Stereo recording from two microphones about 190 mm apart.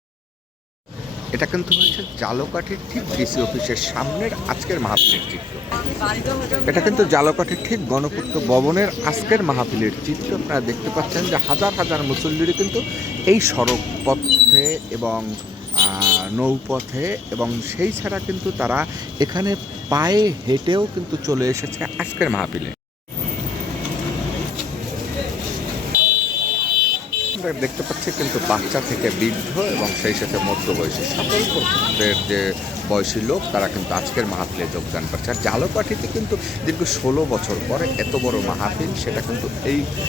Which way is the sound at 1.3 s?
5° right (ahead or behind).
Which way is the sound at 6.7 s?
15° right (ahead or behind).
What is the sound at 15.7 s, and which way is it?
Vehicle, 15° right (ahead or behind).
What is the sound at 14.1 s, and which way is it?
Speech, 15° right (ahead or behind).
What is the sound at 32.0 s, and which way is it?
Speech, centre (ahead or behind).